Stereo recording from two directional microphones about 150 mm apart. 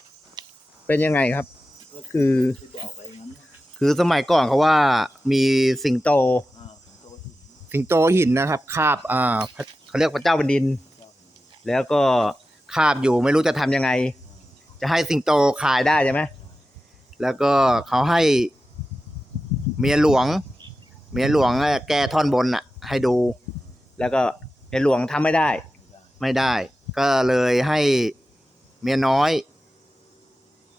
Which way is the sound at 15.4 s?
5° right (ahead or behind).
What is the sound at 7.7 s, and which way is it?
Speech, 15° right (ahead or behind).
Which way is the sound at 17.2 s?
5° right (ahead or behind).